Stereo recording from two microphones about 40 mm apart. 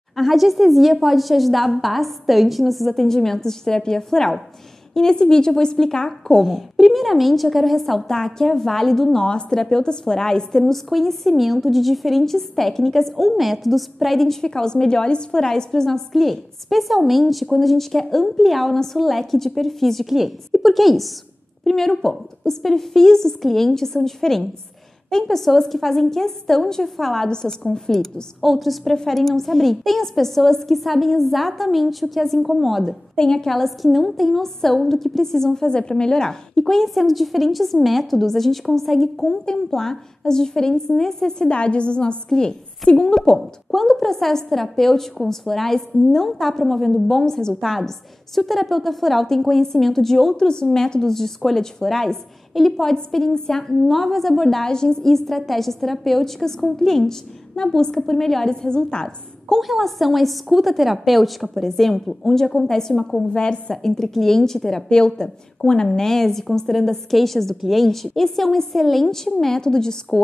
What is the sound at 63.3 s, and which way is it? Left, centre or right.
A woman's voice, left.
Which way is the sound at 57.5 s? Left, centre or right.
Centre.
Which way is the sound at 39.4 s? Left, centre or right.
Centre.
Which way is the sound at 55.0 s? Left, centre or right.
Centre.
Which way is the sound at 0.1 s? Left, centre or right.
Centre.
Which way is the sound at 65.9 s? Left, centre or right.
Centre.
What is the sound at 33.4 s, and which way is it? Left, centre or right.
A woman's voice, centre.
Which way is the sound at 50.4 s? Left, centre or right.
Centre.